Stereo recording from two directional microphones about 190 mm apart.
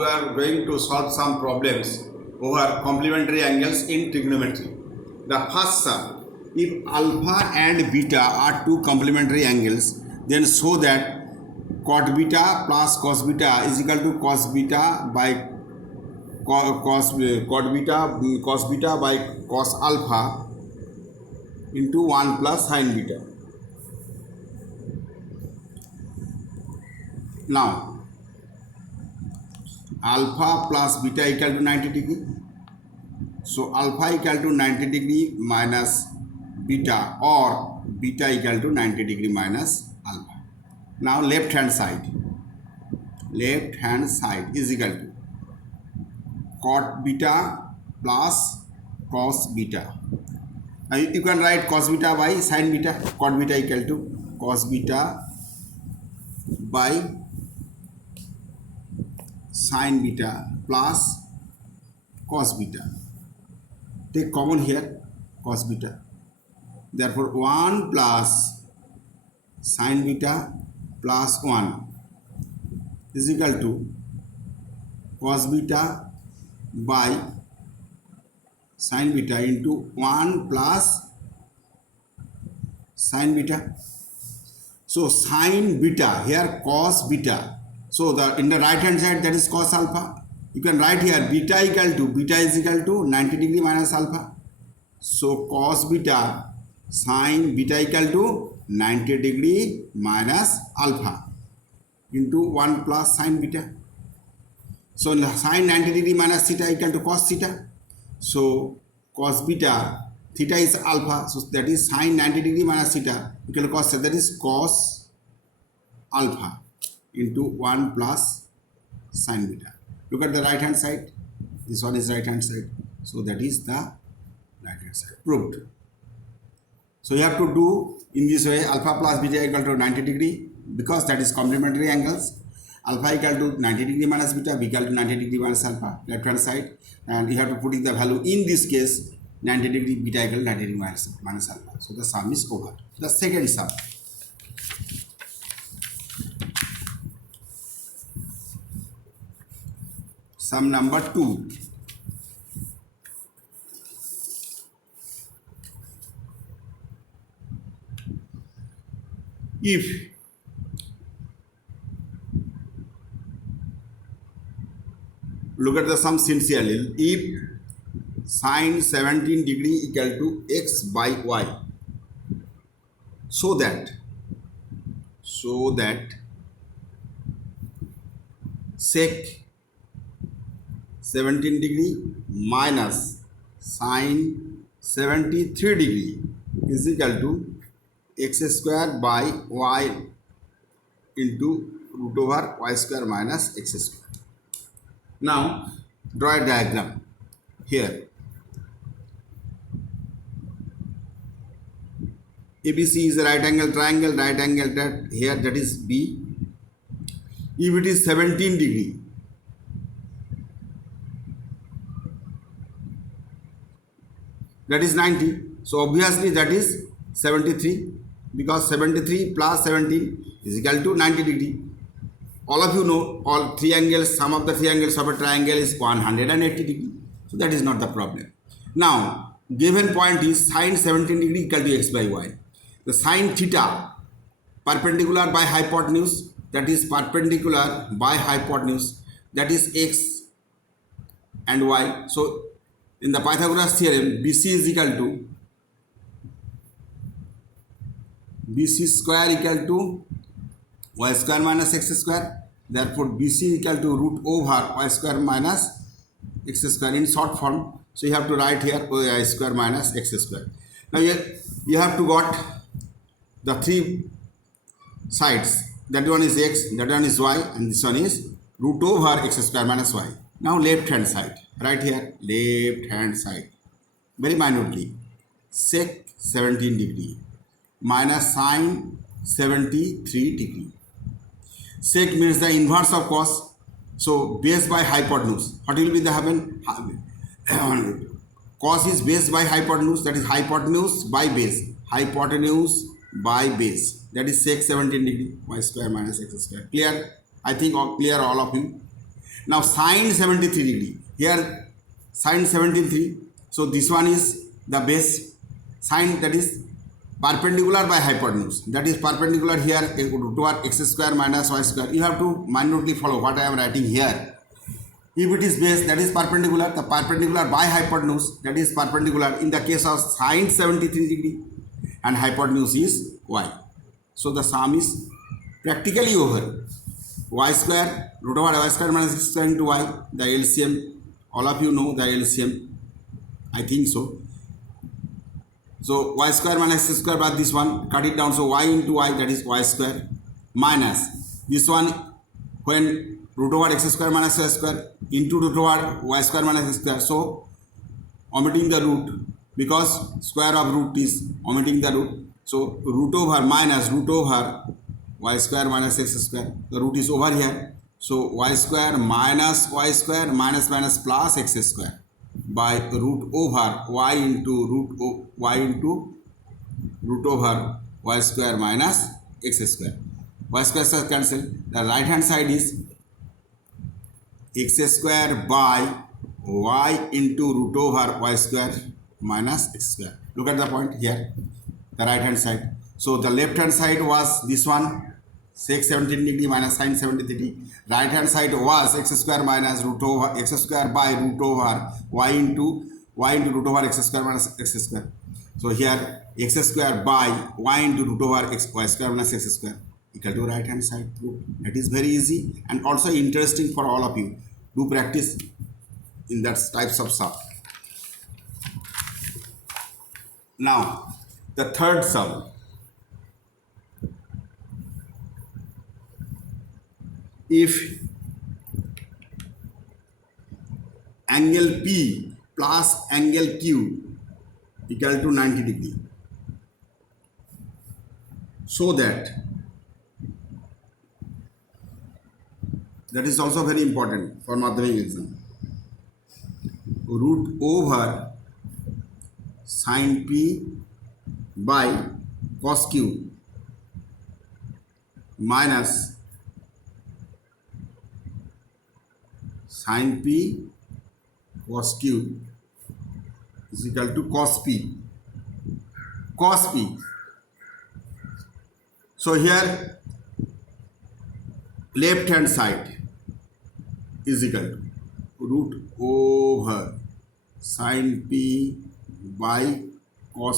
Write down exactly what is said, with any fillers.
We are going to solve some problems over complementary angles in trigonometry. The first sum, if alpha and beta are two complementary angles, then show that cot beta plus cos beta is equal to cos beta by cos cot beta cos beta by cos alpha into one plus sin beta. Now alpha plus beta equal to ninety degree, so alpha equal to ninety degree minus beta, or beta equal to ninety degree minus alpha. Now left hand side, left hand side is equal to cot beta plus cos beta. Now you can write cos beta by sin beta. Cot beta equal to cos beta by sin beta plus cos beta. Take common here, cos beta. Therefore one plus sin beta plus one is equal to cos beta by sin beta into one plus sin beta. So sin beta, here cos beta. So the in the right hand side, that is cos alpha. You can write here beta equal to, beta is equal to ninety degree minus alpha. So cos beta sin beta equal to ninety degree minus alpha into one plus sin beta. So sin ninety degree minus theta equal to cos theta. So cos beta, theta is alpha, so that is sin ninety degree minus theta equal to cos theta, that is cos alpha into one plus sin beta. Look at the right hand side. This one is right hand side. So that is the right hand side. Proved. So you have to do in this way, alpha plus beta equal to ninety degree, because that is complementary angles. Alpha equal to ninety degree minus beta, beta equal to ninety degree minus alpha, left hand side. And you have to put in the value, in this case ninety degree, beta equal to ninety degree minus, minus alpha. So the sum is over. The second sum. Sum number two. If look at the sum sincerely, if sin seventeen degree equal to x by y, so that so that sec seventeen degree minus sin seventy-three degree is equal to x square by y into root over y square minus x square. Now draw a diagram here. A B C is a right angle triangle, right angle that here, that is B. If it is seventeen degree, that is ninety. So obviously that is seventy-three, because seventy-three plus seventeen is equal to ninety degree. All of you know, all three angles, sum of the three angles of a triangle is one hundred eighty degree. So that is not the problem. Now given point is sin seventeen degree equal to x by y. The sin theta perpendicular by hypotenuse, that is perpendicular by hypotenuse, that is x and y. So in the Pythagoras theorem, B C is equal to B C square equal to y square minus x square. Therefore B C equal to root over y square minus x square in short form. So you have to write here y square minus x square. Now here you have to got the three sides. That one is x, that one is y, and this one is root over x square minus y. Now left hand side, right here, left hand side, very minutely, sec seventeen degree minus sine seventy-three degree. Sec means the inverse of cos. So base by hypotenuse. What will be the happen? Cos is base by hypotenuse, that is hypotenuse by base. Hypotenuse by base, that is sec seventeen degree, y square minus x square. Clear? I think all clear all of you. Now sine seventy-three degree. Here sine seventy-three. So this one is the base. Sine, that is perpendicular by hypotenuse. That is perpendicular here toward x square minus y square. You have to minutely follow what I am writing here. If it is base, that is perpendicular. The perpendicular by hypotenuse, that is perpendicular in the case of sine seventy-three degree, and hypotenuse is y. So the sum is practically over. Y square root over y square minus x square into y. The L C M, all of you know the L C M. I think so. So y square minus x square by this one, cut it down. So y into y, that is y square, minus this one when root over x square minus y square into root over y square minus x square. So omitting the root, because square of root is omitting the root. So root over minus root over y square minus x square. The root is over here. So y square minus y square minus minus plus x square by root over y into root o, y into root over y square minus x square. Y square is cancelled. The right hand side is x square by y into root over y square minus x square. Look at the point here, the right hand side. So the left hand side was this one, sec seventeen degree minus sine seventy-three degree. Right hand side was x square minus root over x square by root over y into y into root over x square minus x square. So here x square by y into root over x y square minus x square equal to right hand side root. That is very easy and also interesting for all of you. Do practice in that types of sum. Now the third sum. If angle P plus angle Q equal to ninety degree, so that, that is also very important for Madhyamik exam, root over sin P by cos Q minus sin P cos Q is equal to cos P. Cos P. So here left hand side is equal to root over sin P by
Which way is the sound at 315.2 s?
25° right (ahead or behind).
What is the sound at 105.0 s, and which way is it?
Speech, 35° right (ahead or behind).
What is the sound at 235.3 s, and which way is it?
Speech, 25° right (ahead or behind).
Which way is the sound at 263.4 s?
20° right (ahead or behind).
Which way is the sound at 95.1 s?
40° right (ahead or behind).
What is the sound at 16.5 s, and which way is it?
Speech, 40° right (ahead or behind).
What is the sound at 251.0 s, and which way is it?
Speech, 25° right (ahead or behind).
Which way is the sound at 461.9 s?
20° right (ahead or behind).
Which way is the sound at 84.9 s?
35° right (ahead or behind).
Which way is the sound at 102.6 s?
40° right (ahead or behind).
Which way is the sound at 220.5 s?
15° right (ahead or behind).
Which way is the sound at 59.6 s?
40° right (ahead or behind).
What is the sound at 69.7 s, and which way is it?
A man's voice, 35° right (ahead or behind).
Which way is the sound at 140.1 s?
40° right (ahead or behind).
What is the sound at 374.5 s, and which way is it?
Speech, 30° right (ahead or behind).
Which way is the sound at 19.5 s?
20° right (ahead or behind).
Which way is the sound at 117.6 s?
40° right (ahead or behind).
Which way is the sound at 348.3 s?
25° right (ahead or behind).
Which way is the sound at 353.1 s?
25° right (ahead or behind).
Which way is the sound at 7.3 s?
45° right (ahead or behind).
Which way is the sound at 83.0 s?
35° right (ahead or behind).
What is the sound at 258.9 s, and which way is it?
A man's voice, 20° right (ahead or behind).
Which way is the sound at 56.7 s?
30° right (ahead or behind).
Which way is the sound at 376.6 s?
30° right (ahead or behind).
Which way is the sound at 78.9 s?
35° right (ahead or behind).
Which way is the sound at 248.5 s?
25° right (ahead or behind).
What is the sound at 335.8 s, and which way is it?
A man's voice, 25° right (ahead or behind).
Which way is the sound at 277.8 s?
25° right (ahead or behind).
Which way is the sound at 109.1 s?
40° right (ahead or behind).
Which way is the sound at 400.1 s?
35° right (ahead or behind).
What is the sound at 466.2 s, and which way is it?
Speech, 20° right (ahead or behind).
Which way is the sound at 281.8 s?
25° right (ahead or behind).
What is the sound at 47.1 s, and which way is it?
A man's voice, 30° right (ahead or behind).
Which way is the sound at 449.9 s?
20° right (ahead or behind).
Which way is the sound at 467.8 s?
20° right (ahead or behind).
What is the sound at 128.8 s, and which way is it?
A man's voice, 45° right (ahead or behind).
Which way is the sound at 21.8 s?
20° right (ahead or behind).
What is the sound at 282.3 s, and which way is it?
A man's voice, 25° right (ahead or behind).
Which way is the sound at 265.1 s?
20° right (ahead or behind).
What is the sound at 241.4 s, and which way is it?
Speech, 25° right (ahead or behind).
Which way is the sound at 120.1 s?
40° right (ahead or behind).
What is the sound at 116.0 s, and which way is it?
A man's voice, 40° right (ahead or behind).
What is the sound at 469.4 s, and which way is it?
Speech, 25° right (ahead or behind).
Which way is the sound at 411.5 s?
35° right (ahead or behind).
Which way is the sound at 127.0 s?
40° right (ahead or behind).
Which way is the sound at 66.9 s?
35° right (ahead or behind).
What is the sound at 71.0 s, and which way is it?
A man's voice, 35° right (ahead or behind).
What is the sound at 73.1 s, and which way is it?
A man's voice, 35° right (ahead or behind).